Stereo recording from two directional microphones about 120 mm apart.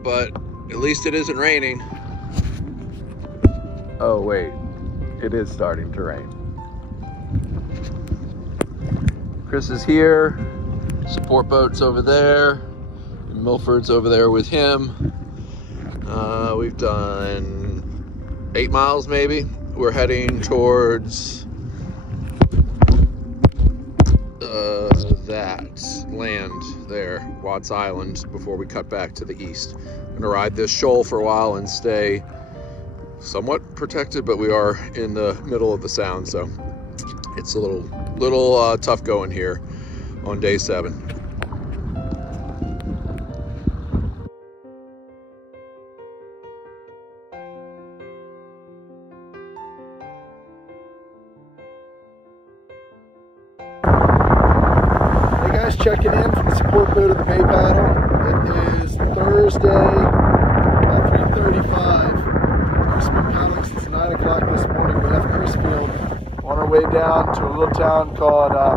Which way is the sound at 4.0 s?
15° left (ahead or behind).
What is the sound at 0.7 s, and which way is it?
Speech, 90° right.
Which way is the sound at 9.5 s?
15° left (ahead or behind).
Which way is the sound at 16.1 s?
15° left (ahead or behind).